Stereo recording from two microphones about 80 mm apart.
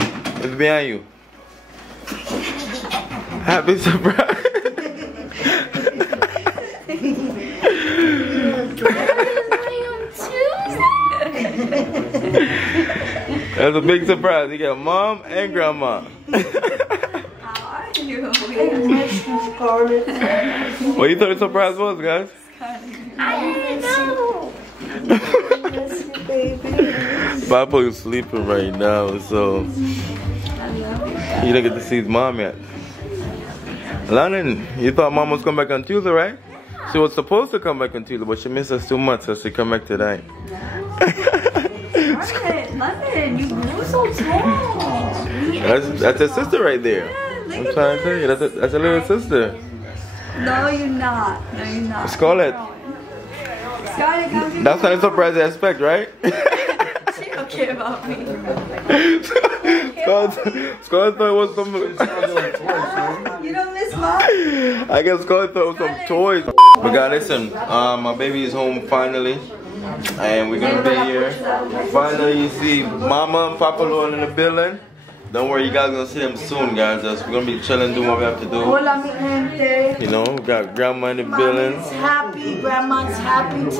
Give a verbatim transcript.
It's behind you. Happy surprise. That's a big surprise. You got mom and grandma. How are you? What you thought the surprise was, guys? I didn't know. Papa is sleeping right now, so you don't get to see his mom yet. Landon, you thought mom was coming back on Tuesday, right? She was supposed to come back on Tuesday, but she missed us too much, so she come back tonight. London, London, you grew so tall. That's, that's a sister right there. Yeah, I'm trying to tell you, that's a, that's a little sister. No, you're not. No, you're not. Scarlett. Scarlett, come here. That's not a surprise I expect, right? She don't care about me. Scarlett, Scarlett thought it was some. You don't miss mom? I guess Scarlett thought it was some toys. But guys, listen, uh, my baby is home finally. And we're gonna be here. Finally, you see Mama and Papa Lord in the building. Don't worry, you guys are gonna see them soon, guys. Just, we're gonna be chilling, doing what we have to do. Hola, mi gente. You know, we got Grandma in the building. Mommy's happy, Grandma's happy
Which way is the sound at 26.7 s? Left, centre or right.
Right.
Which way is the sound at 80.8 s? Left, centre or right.
Centre.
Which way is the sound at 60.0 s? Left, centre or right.
Left.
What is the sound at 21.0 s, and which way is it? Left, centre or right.
Speech, centre.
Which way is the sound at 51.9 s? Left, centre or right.
Centre.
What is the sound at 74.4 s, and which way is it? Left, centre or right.
Speech, left.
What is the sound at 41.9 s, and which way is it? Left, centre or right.
Chuckle, left.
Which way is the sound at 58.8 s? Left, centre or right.
Centre.